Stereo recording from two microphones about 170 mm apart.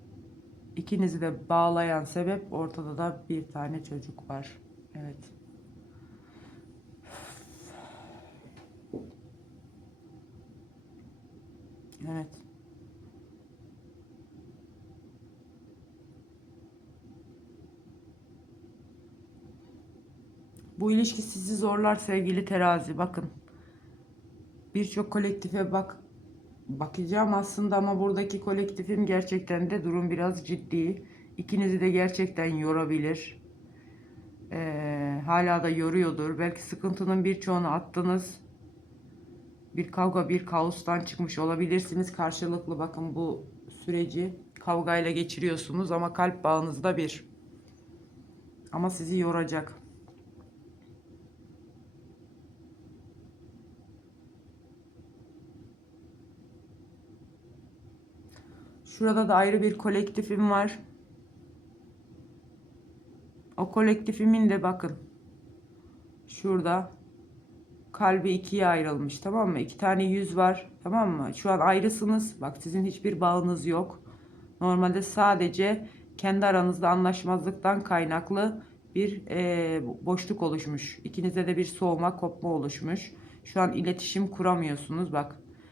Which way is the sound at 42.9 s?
15° left (ahead or behind).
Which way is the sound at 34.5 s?
10° left (ahead or behind).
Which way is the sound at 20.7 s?
15° left (ahead or behind).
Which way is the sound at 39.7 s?
10° left (ahead or behind).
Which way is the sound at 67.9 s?
10° left (ahead or behind).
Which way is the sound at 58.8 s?
20° left (ahead or behind).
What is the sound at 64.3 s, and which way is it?
Speech, 10° left (ahead or behind).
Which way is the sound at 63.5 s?
5° left (ahead or behind).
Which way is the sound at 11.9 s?
10° left (ahead or behind).